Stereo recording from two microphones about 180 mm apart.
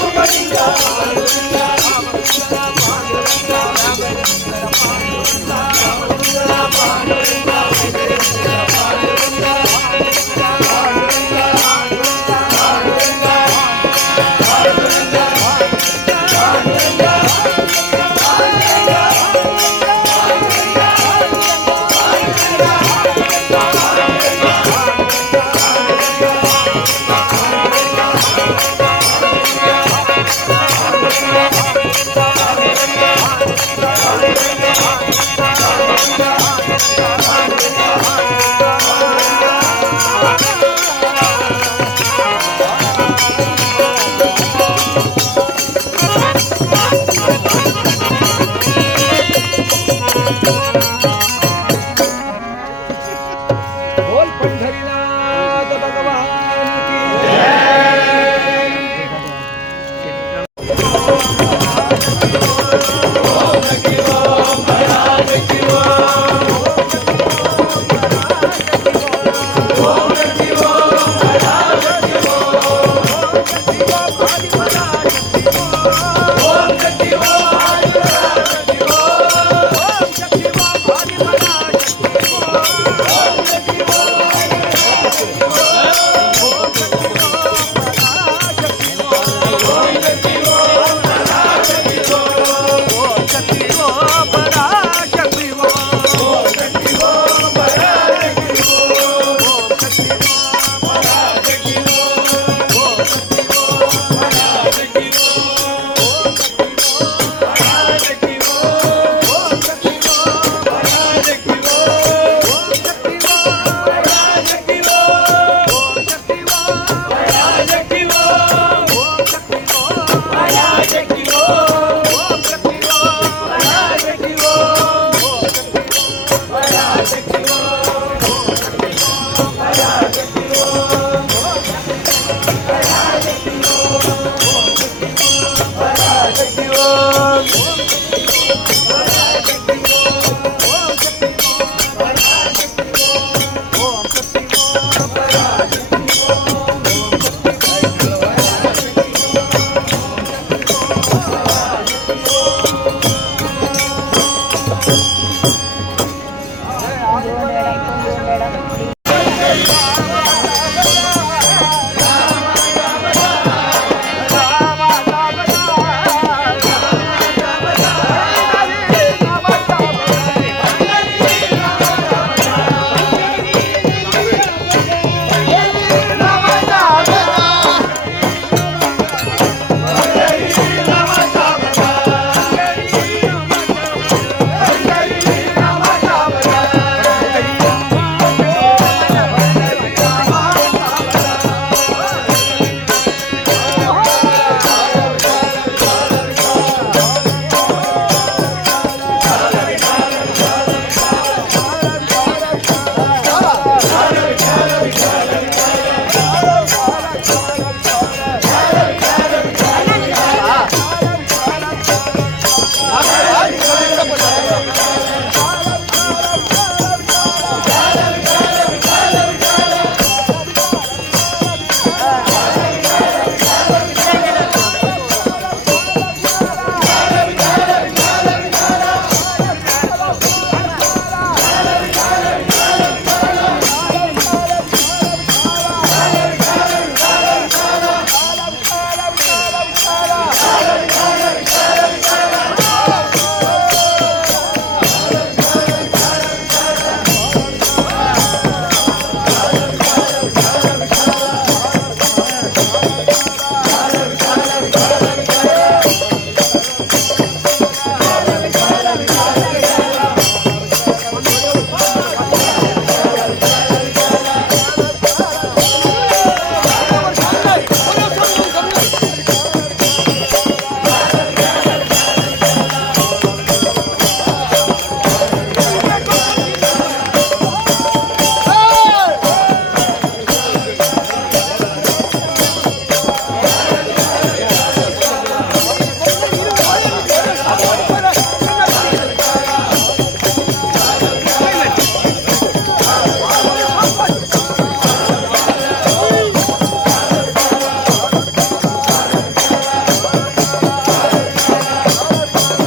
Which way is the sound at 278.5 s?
25° right (ahead or behind).